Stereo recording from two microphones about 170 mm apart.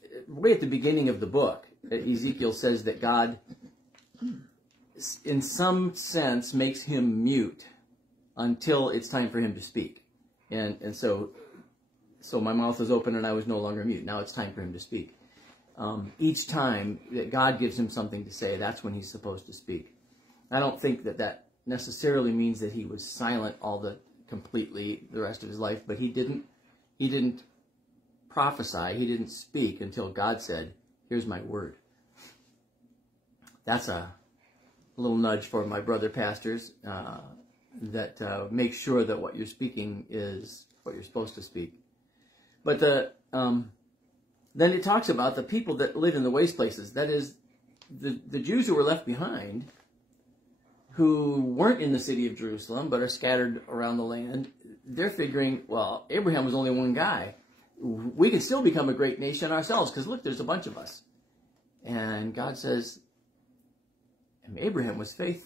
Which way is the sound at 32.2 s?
20° left (ahead or behind).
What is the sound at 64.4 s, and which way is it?
Speech, 20° left (ahead or behind).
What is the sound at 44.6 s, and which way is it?
Speech, 20° left (ahead or behind).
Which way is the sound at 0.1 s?
20° left (ahead or behind).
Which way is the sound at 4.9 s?
15° left (ahead or behind).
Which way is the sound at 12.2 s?
20° left (ahead or behind).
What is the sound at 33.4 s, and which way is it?
Speech, 20° left (ahead or behind).